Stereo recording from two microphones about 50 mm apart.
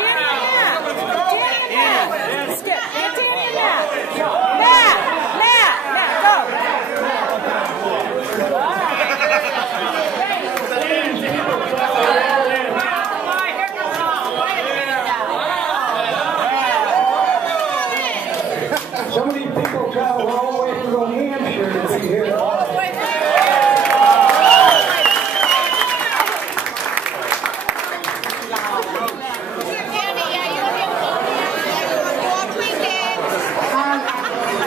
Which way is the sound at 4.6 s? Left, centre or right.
Left.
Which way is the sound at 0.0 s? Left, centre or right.
Left.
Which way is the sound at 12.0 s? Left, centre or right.
Centre.